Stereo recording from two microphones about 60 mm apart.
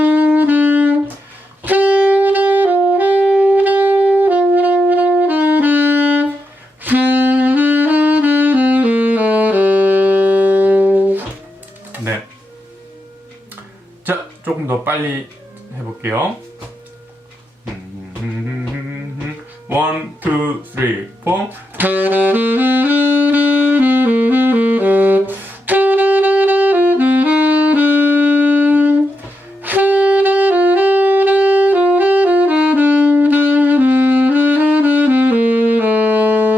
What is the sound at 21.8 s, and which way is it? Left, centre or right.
Saxophone, right.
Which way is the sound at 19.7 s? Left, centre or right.
Right.